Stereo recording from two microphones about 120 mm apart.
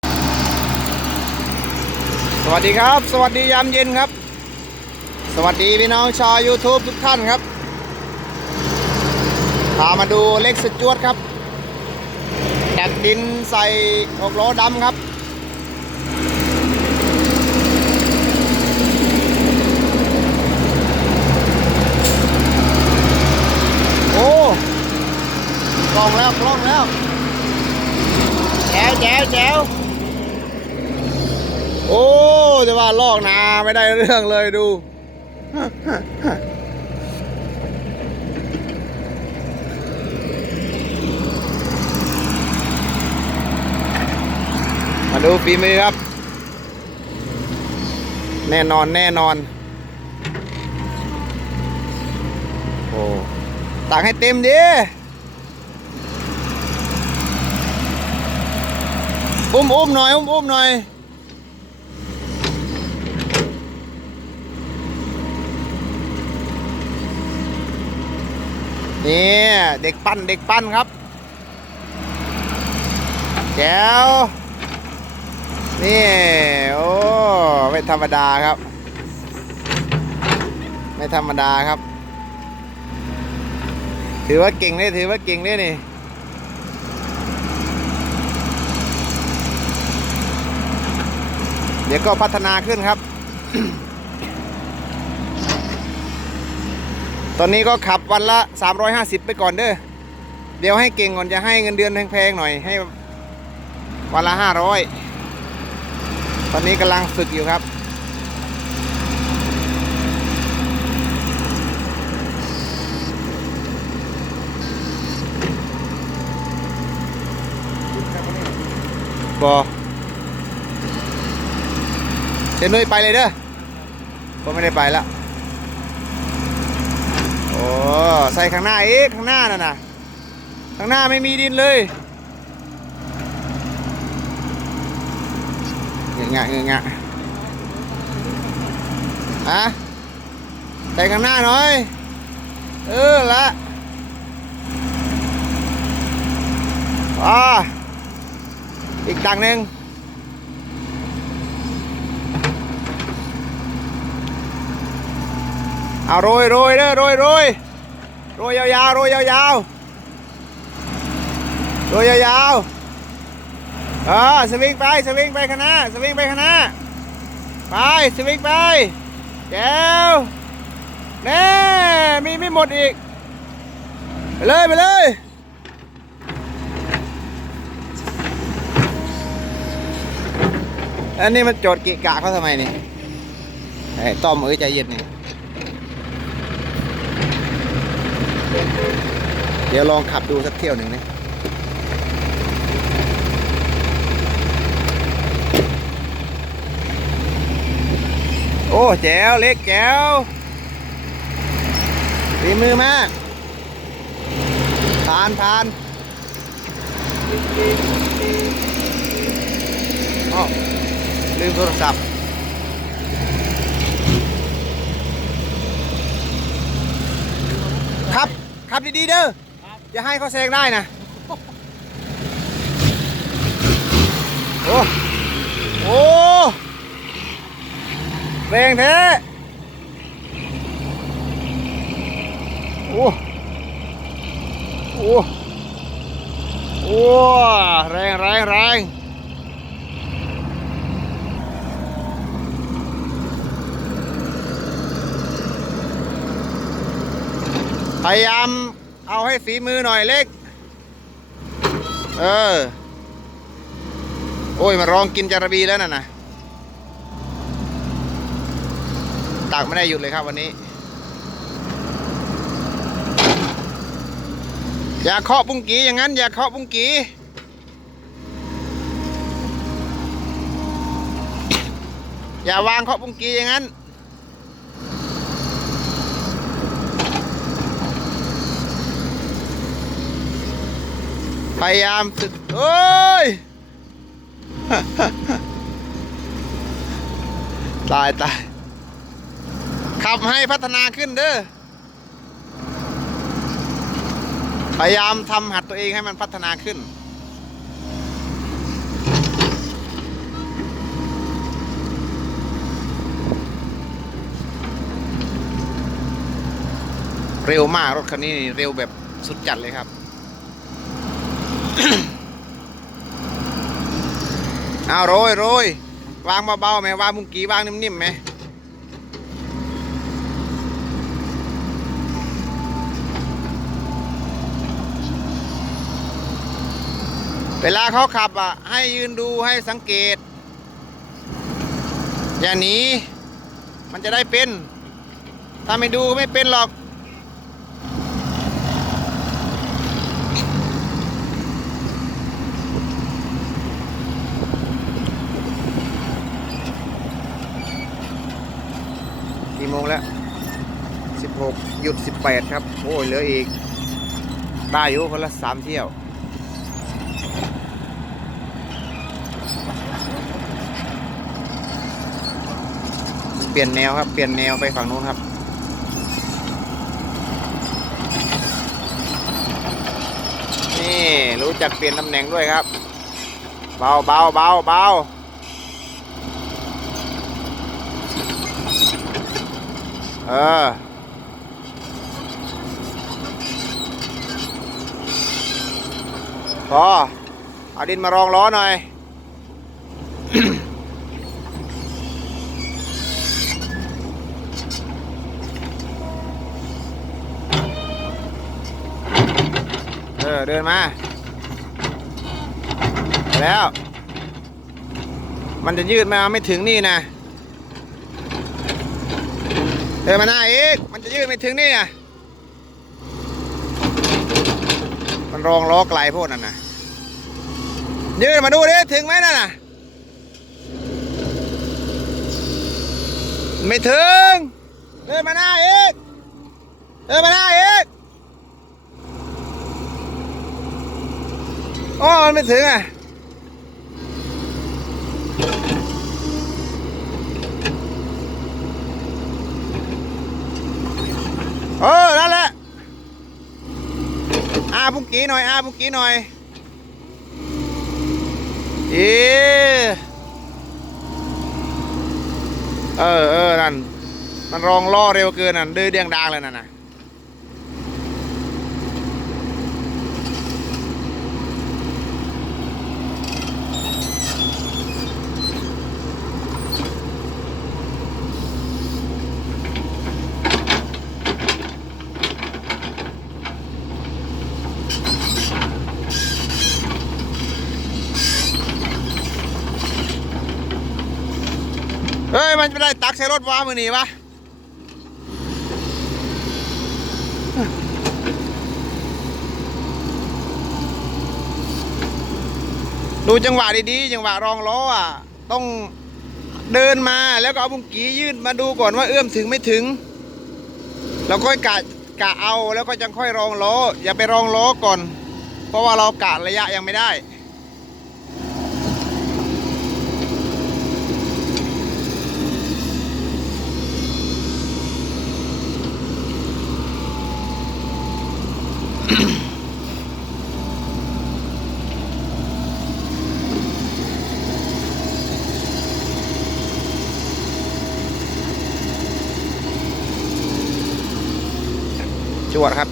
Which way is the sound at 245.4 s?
25° left (ahead or behind).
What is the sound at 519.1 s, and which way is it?
Vehicle, 10° right (ahead or behind).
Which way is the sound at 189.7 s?
45° right (ahead or behind).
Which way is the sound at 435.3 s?
10° right (ahead or behind).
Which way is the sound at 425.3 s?
40° right (ahead or behind).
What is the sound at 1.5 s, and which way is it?
Vehicle, 20° left (ahead or behind).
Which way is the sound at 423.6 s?
10° right (ahead or behind).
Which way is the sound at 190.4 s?
30° right (ahead or behind).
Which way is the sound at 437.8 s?
40° left (ahead or behind).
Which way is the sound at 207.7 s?
45° right (ahead or behind).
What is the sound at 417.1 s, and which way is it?
Vehicle, 20° left (ahead or behind).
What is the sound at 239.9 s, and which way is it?
Vehicle, centre (ahead or behind).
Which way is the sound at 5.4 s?
30° right (ahead or behind).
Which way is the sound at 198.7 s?
20° right (ahead or behind).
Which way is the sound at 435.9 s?
5° left (ahead or behind).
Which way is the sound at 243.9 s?
10° left (ahead or behind).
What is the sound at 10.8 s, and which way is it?
Speech, 50° right (ahead or behind).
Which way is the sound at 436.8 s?
40° left (ahead or behind).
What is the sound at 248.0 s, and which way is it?
Speech, 15° right (ahead or behind).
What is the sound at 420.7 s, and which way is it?
Vehicle, 55° left (ahead or behind).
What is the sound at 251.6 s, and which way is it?
Vehicle, 10° right (ahead or behind).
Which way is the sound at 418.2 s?
20° right (ahead or behind).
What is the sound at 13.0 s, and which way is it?
Speech, 25° right (ahead or behind).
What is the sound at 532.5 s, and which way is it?
Vehicle, centre (ahead or behind).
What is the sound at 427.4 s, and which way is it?
Speech, 30° right (ahead or behind).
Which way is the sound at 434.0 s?
10° left (ahead or behind).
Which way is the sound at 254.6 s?
5° right (ahead or behind).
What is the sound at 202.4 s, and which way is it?
Speech, 45° right (ahead or behind).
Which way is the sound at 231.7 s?
10° right (ahead or behind).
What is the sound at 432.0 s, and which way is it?
Speech, 20° right (ahead or behind).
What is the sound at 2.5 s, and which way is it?
Speech, 10° right (ahead or behind).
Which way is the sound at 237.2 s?
20° right (ahead or behind).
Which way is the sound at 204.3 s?
55° right (ahead or behind).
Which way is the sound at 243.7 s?
35° left (ahead or behind).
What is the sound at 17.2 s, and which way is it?
Lawn mower, 35° left (ahead or behind).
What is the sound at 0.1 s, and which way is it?
Vehicle, 5° left (ahead or behind).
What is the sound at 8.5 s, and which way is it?
Vehicle, 30° right (ahead or behind).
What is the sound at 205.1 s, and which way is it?
Speech, 90° right.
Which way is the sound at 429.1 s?
25° left (ahead or behind).